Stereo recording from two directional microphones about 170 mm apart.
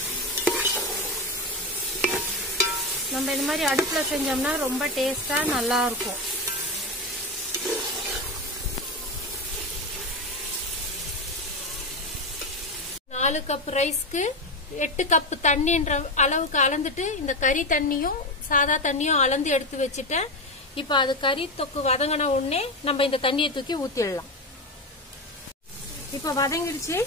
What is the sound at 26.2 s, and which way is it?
Speech, 20° left (ahead or behind).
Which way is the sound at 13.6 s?
40° left (ahead or behind).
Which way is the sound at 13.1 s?
45° left (ahead or behind).